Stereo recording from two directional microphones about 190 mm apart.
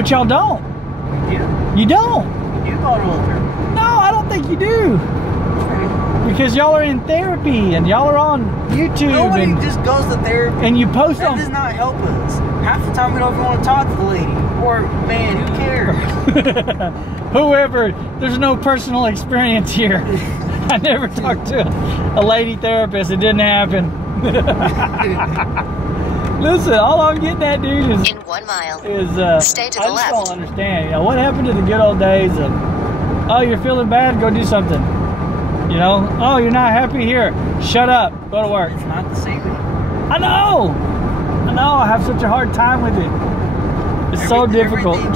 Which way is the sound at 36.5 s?
5° right (ahead or behind).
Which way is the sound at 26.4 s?
20° left (ahead or behind).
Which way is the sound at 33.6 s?
25° left (ahead or behind).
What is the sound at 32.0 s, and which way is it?
Speech, 10° right (ahead or behind).